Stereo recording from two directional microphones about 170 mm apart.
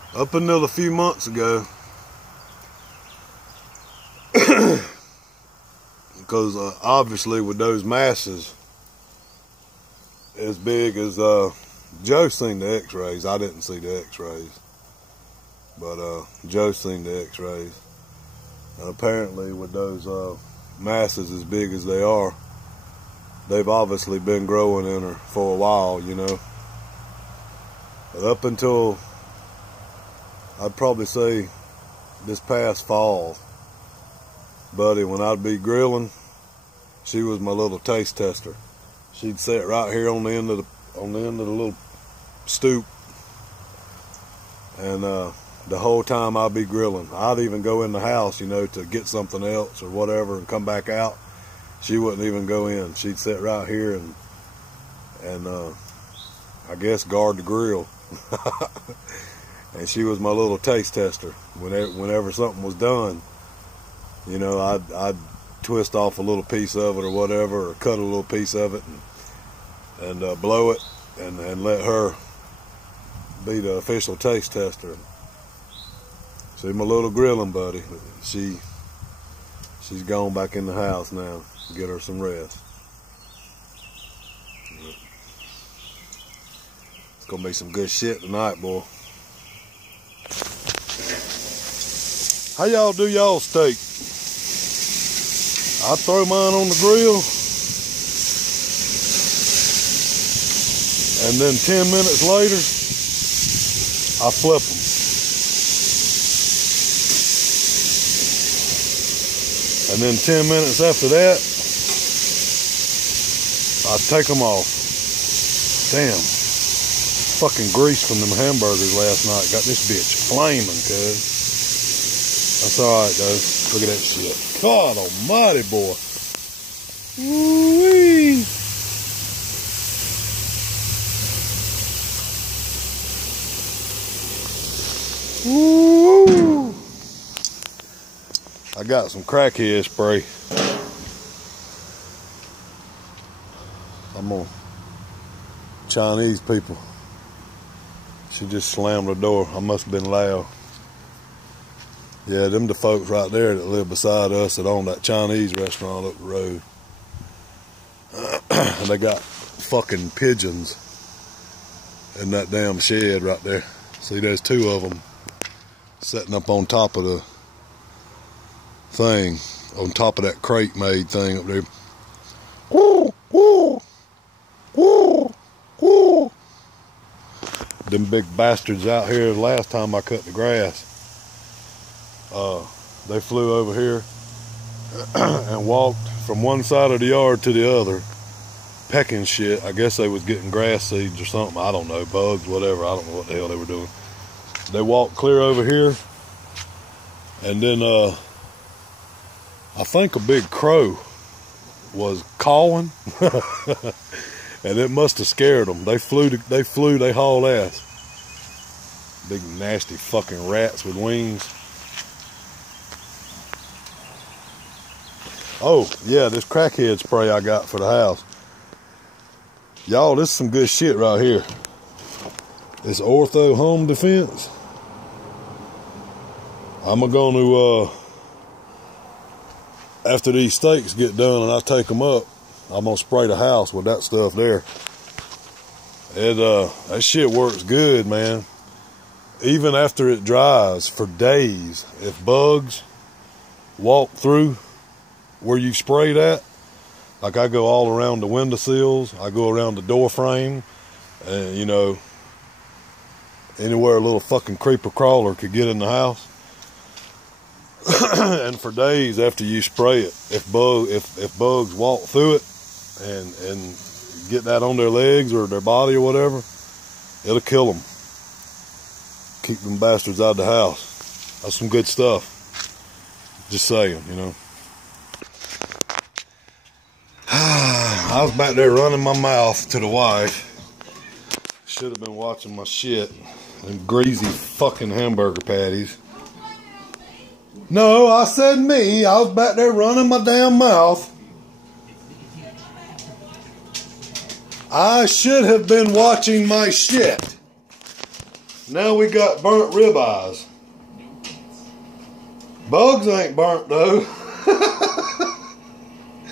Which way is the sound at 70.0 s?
10° left (ahead or behind).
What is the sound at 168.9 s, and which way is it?
Speech, 20° left (ahead or behind).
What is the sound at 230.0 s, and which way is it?
Speech, 45° left (ahead or behind).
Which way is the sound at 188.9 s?
15° left (ahead or behind).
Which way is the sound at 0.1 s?
Centre (ahead or behind).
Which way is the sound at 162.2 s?
15° left (ahead or behind).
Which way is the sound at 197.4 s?
45° left (ahead or behind).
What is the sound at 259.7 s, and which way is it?
Speech, 5° left (ahead or behind).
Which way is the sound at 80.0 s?
10° left (ahead or behind).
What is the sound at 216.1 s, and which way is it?
Speech, 15° left (ahead or behind).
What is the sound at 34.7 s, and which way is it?
Speech, 15° left (ahead or behind).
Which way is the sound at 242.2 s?
5° left (ahead or behind).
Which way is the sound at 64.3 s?
15° left (ahead or behind).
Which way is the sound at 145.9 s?
30° left (ahead or behind).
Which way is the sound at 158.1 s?
15° left (ahead or behind).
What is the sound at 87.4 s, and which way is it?
Speech, 5° left (ahead or behind).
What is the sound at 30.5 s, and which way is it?
Speech, 15° left (ahead or behind).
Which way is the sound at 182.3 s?
Centre (ahead or behind).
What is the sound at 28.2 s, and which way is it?
Speech, 20° left (ahead or behind).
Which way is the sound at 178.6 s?
5° right (ahead or behind).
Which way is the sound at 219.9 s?
20° left (ahead or behind).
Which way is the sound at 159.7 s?
20° left (ahead or behind).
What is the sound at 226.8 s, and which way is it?
Speech, 50° left (ahead or behind).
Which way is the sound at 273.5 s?
10° left (ahead or behind).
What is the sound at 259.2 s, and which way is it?
Speech, 15° left (ahead or behind).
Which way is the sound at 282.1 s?
10° left (ahead or behind).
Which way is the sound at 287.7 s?
10° left (ahead or behind).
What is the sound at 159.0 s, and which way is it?
Speech, 35° left (ahead or behind).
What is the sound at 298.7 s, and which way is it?
Speech, centre (ahead or behind).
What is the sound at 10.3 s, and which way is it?
Speech, 15° left (ahead or behind).